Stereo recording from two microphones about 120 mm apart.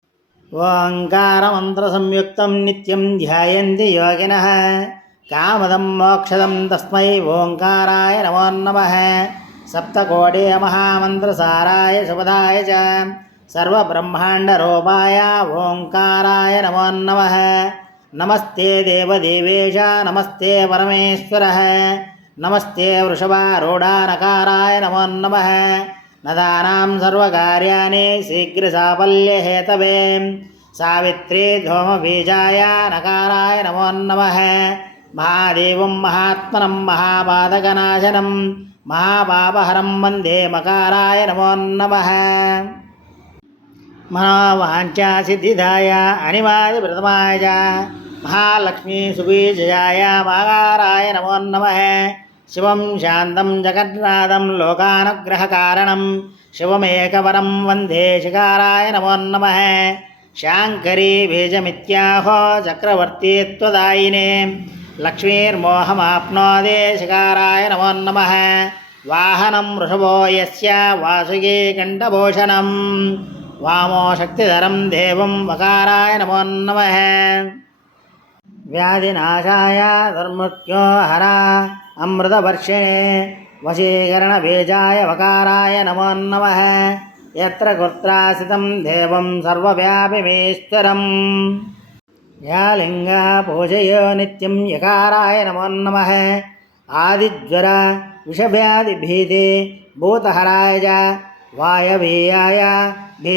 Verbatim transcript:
ఓంకారమంత్ర సంయుక్తం నిత్యం ధ్యాయంతి యోగినః కామదం మోక్షదం తస్మై ఓంకారాయ నమో నమః. సప్తకోటి మహామంత్రసారాయ శుభదాయ చ సర్వబ్రహ్మాండరూపాయ ఓంకారాయ నమో నమః. నమస్తే దేవదేవేశ నమస్తే పరమేశ్వరః నమస్తే వృషభారూఢానకారాయ నమో నమః. నదానాం సర్వకార్యాణి శీఘ్రసాఫల్యహేతవే సావిత్రీ ధూమబీజాయ నకారాయ నమో నమః. మహాదేవం మహాత్మనం మహాపాతకనాశనం మహాపాపహరం వందే మకారాయ నమో నమః. మనోవాంఛాసిద్ధిదాయ అనివార్యప్రదమాయ మహాలక్ష్మీ సుబీజయాయ మకారాయ నమో నమః. శివం శాంతం జగన్నాథం లోకానుగ్రహకారణం శివమేకవరం వందే శిఖారాయ నమో నమః. శాంకరీ బీజమిత్యాహో చక్రవర్తిత్వదాయినే లక్ష్మీర్మోహమాప్నోదే శిఖారాయ నమో నమః. వాహనం వృషభో యస్య వాసుకీ కంఠభూషణం వామో శక్తిధరం దేవం వకారాయ నమో నమః. వ్యాధినాశాయ దుర్మృత్యోహర అమృతవర్షిణే వశీకరణబీజాయ వకారాయ నమో నమః. యత్ర కుత్రాసితం దేవం సర్వవ్యాపిమీశ్వరం యా లింగా పూజయో నిత్యం యకారాయ నమో నమః. ఆదిజ్వర విషవ్యాధిభీతి భూతహరాయ వాయవీయాయ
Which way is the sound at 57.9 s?
50° left (ahead or behind).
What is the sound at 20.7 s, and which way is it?
A man's voice, 30° left (ahead or behind).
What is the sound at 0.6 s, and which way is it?
Mantra, 25° left (ahead or behind).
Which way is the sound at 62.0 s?
50° left (ahead or behind).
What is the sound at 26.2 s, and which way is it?
Mantra, 30° left (ahead or behind).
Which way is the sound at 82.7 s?
25° left (ahead or behind).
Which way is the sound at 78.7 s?
25° left (ahead or behind).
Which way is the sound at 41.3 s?
30° left (ahead or behind).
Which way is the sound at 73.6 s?
50° left (ahead or behind).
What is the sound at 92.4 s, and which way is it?
Mantra, 30° left (ahead or behind).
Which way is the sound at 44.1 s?
45° left (ahead or behind).